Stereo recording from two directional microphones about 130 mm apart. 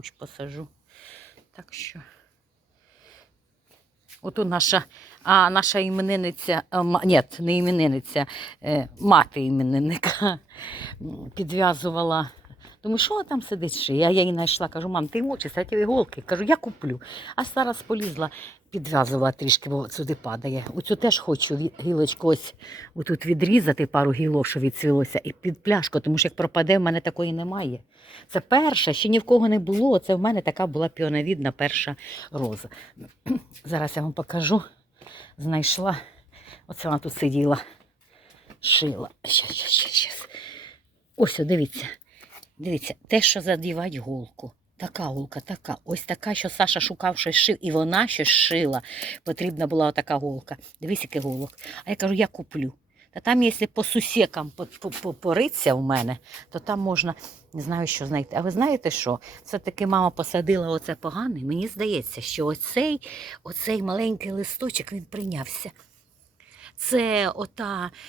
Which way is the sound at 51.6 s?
5° left (ahead or behind).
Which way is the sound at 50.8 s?
10° left (ahead or behind).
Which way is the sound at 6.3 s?
35° left (ahead or behind).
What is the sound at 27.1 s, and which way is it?
Speech, 40° left (ahead or behind).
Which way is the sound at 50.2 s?
15° right (ahead or behind).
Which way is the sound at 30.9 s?
10° left (ahead or behind).